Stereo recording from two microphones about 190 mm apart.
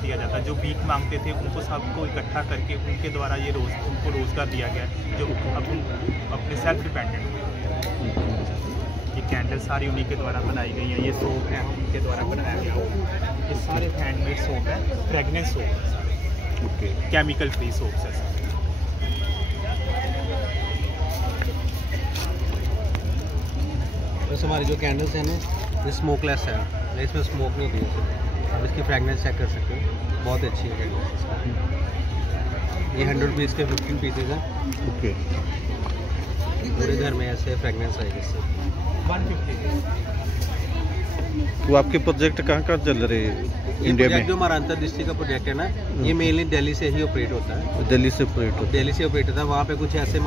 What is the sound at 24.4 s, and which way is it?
Speech, 45° right (ahead or behind).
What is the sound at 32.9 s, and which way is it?
Speech, 5° right (ahead or behind).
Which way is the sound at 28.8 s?
10° right (ahead or behind).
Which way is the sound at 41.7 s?
5° left (ahead or behind).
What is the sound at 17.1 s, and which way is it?
Speech, 5° right (ahead or behind).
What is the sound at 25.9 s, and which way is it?
Speech, 10° right (ahead or behind).